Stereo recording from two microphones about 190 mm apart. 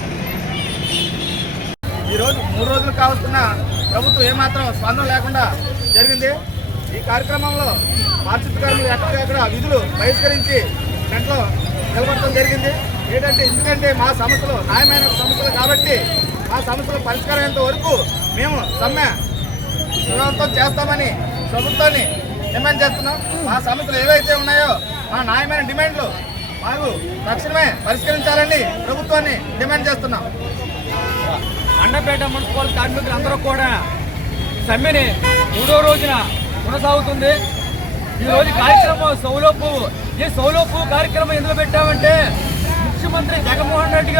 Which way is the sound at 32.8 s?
10° right (ahead or behind).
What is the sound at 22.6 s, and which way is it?
Speech, 20° right (ahead or behind).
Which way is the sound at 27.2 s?
15° right (ahead or behind).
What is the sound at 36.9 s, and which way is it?
Speech, 5° right (ahead or behind).